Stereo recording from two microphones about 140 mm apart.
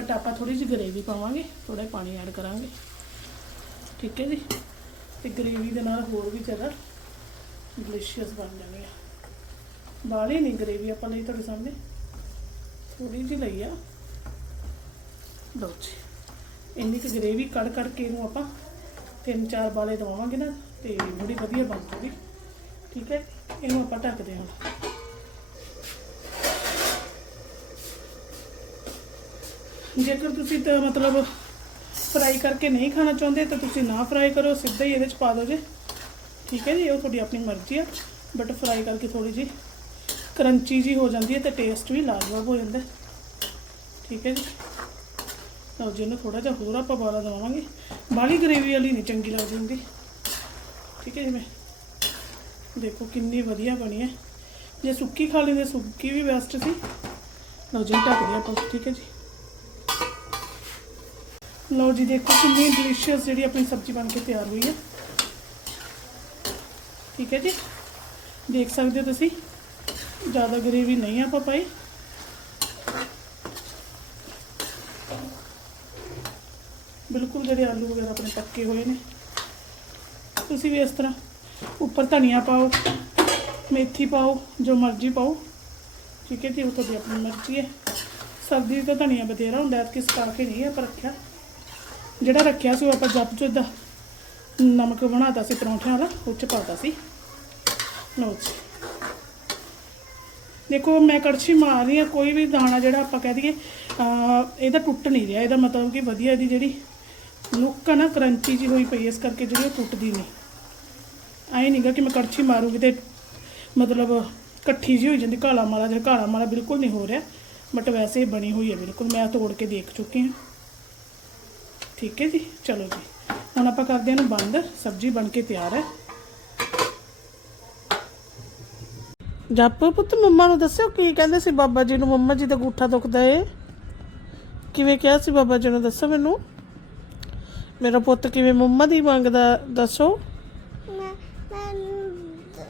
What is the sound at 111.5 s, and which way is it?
Speech, 60° right (ahead or behind).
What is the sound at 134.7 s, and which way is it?
A woman's voice, 35° left (ahead or behind).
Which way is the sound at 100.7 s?
65° right (ahead or behind).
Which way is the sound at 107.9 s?
60° right (ahead or behind).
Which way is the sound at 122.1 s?
60° right (ahead or behind).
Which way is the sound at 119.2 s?
55° right (ahead or behind).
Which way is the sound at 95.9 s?
60° right (ahead or behind).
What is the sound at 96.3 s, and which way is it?
Speech, 40° right (ahead or behind).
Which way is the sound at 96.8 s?
55° right (ahead or behind).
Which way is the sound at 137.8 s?
35° left (ahead or behind).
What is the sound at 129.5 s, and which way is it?
A woman's voice, 40° left (ahead or behind).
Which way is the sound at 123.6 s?
45° right (ahead or behind).